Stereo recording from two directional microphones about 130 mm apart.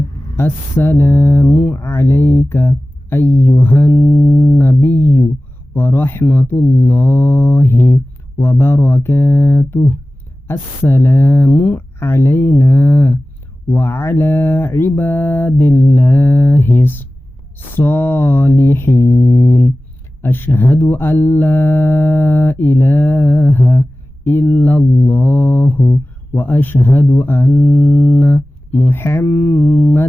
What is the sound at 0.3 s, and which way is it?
Speech, 15° left (ahead or behind).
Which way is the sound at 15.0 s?
15° left (ahead or behind).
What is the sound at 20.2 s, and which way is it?
Speech, 15° left (ahead or behind).